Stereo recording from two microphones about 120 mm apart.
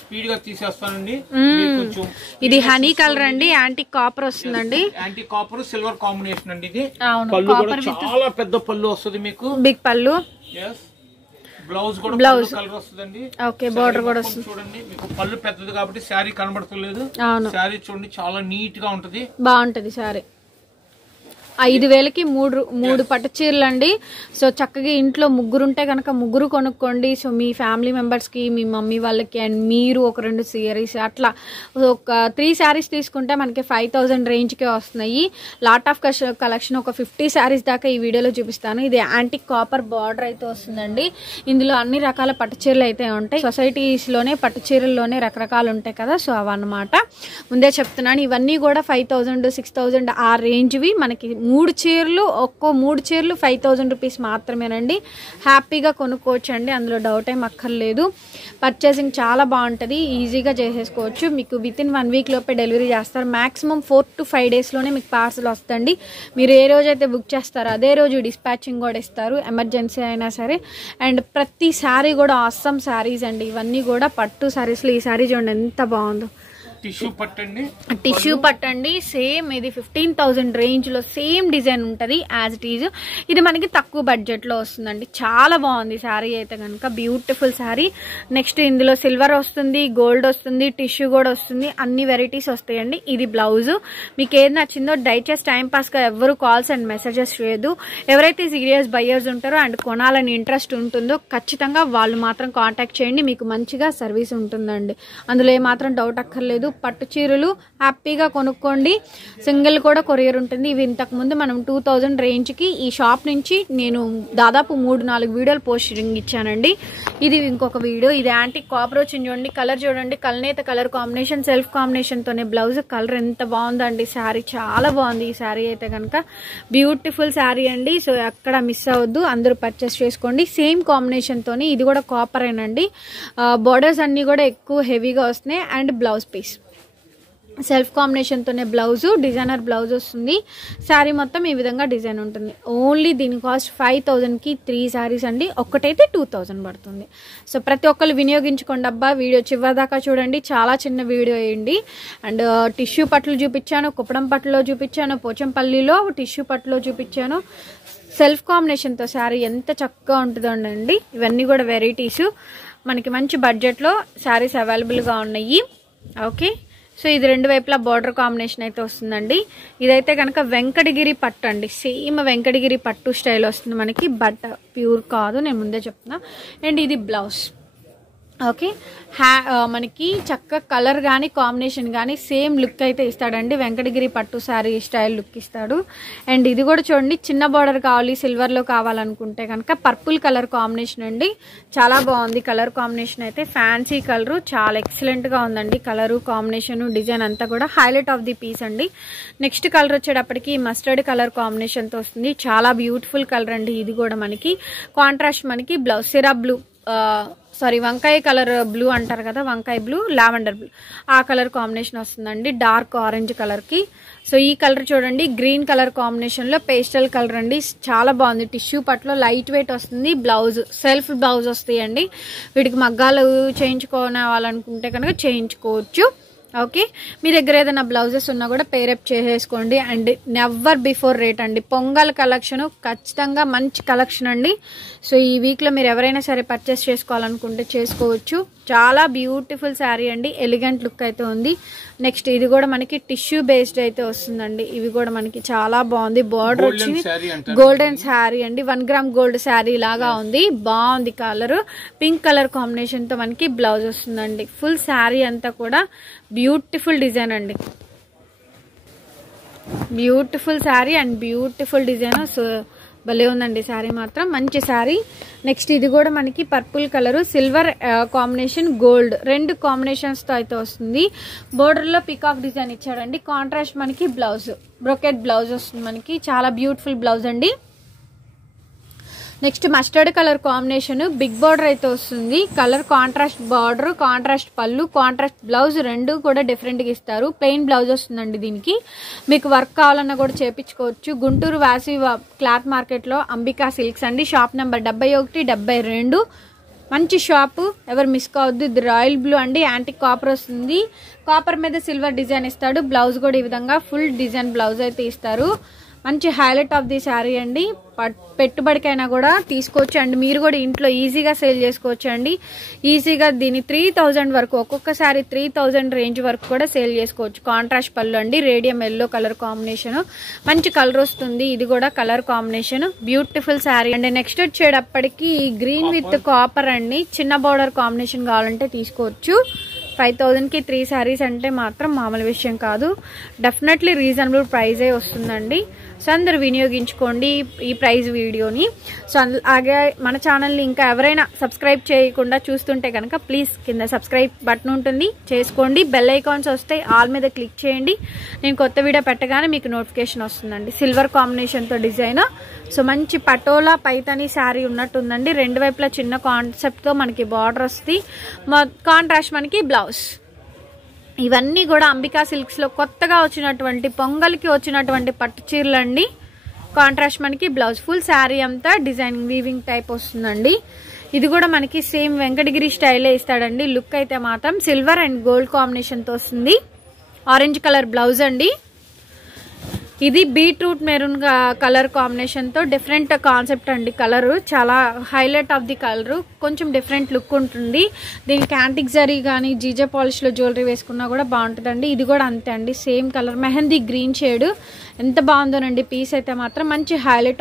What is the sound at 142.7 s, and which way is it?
A woman's voice, 5° left (ahead or behind).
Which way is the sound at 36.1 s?
15° left (ahead or behind).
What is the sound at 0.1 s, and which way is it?
A woman's voice, 10° right (ahead or behind).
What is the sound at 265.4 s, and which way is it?
A woman's voice, 25° left (ahead or behind).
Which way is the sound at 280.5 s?
Centre (ahead or behind).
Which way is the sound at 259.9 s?
Centre (ahead or behind).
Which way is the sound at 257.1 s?
10° right (ahead or behind).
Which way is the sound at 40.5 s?
Centre (ahead or behind).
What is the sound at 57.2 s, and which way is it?
A woman's voice, 5° right (ahead or behind).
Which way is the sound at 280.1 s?
Centre (ahead or behind).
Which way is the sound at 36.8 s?
Centre (ahead or behind).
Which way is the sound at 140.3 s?
5° right (ahead or behind).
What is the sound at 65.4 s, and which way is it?
A woman's voice, 10° left (ahead or behind).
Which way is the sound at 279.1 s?
30° right (ahead or behind).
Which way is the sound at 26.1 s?
15° left (ahead or behind).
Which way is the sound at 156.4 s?
20° right (ahead or behind).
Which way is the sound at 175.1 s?
Centre (ahead or behind).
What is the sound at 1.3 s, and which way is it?
A woman's voice, 15° right (ahead or behind).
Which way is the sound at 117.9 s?
20° right (ahead or behind).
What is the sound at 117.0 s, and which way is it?
Speech, 25° right (ahead or behind).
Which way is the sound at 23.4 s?
Centre (ahead or behind).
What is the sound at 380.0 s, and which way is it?
A woman's voice, 10° right (ahead or behind).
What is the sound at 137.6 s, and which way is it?
Speech, centre (ahead or behind).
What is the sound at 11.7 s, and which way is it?
A woman's voice, 15° right (ahead or behind).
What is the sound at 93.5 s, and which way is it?
A woman's voice, 15° right (ahead or behind).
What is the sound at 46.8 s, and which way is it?
A woman's voice, centre (ahead or behind).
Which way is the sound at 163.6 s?
5° right (ahead or behind).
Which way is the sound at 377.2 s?
5° right (ahead or behind).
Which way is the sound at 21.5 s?
5° left (ahead or behind).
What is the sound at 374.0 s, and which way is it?
A woman's voice, 5° right (ahead or behind).